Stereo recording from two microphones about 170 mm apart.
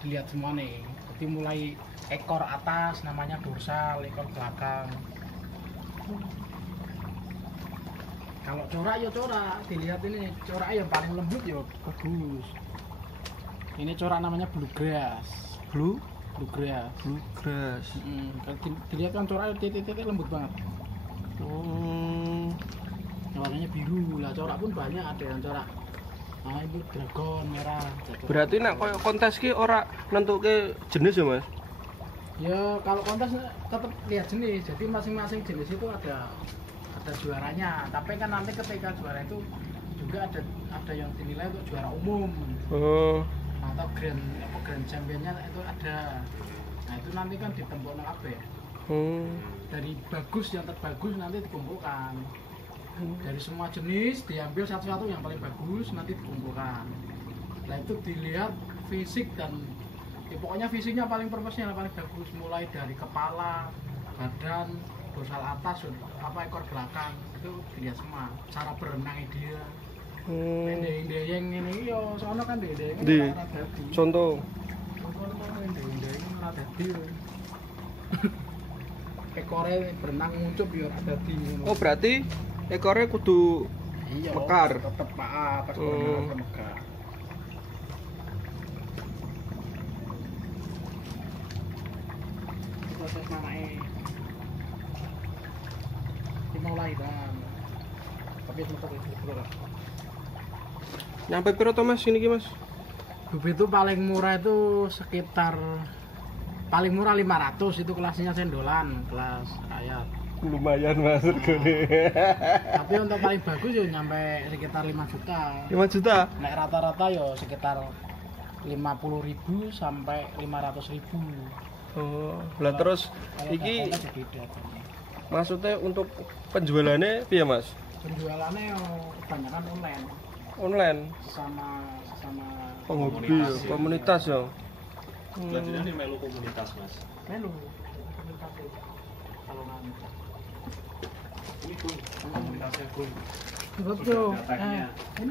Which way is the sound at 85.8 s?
5° right (ahead or behind).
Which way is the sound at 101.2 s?
5° right (ahead or behind).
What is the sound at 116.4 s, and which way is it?
Speech, 45° right (ahead or behind).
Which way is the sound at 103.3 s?
65° right (ahead or behind).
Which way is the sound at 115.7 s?
10° right (ahead or behind).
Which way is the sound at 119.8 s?
35° right (ahead or behind).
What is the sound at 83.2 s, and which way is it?
Speech, 15° right (ahead or behind).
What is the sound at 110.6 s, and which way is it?
Speech, 15° left (ahead or behind).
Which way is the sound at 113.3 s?
55° right (ahead or behind).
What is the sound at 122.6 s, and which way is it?
Speech, centre (ahead or behind).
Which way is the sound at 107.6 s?
60° right (ahead or behind).